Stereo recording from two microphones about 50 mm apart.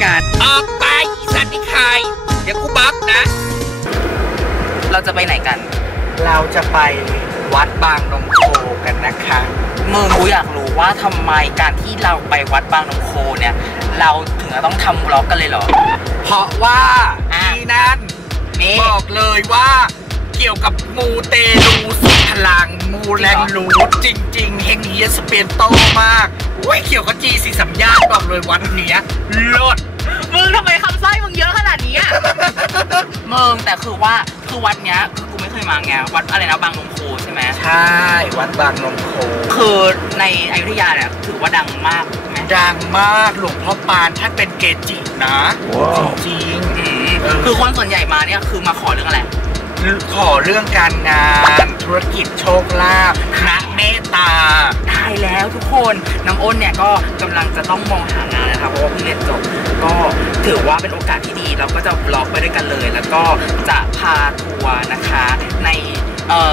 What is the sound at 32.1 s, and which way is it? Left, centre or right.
Music, right.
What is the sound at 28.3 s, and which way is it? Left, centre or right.
Music, centre.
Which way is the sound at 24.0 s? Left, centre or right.
Centre.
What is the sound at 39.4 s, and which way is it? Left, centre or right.
Speech, centre.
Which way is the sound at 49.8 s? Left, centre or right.
Right.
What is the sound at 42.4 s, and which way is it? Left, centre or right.
Music, right.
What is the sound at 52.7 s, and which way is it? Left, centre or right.
Speech, right.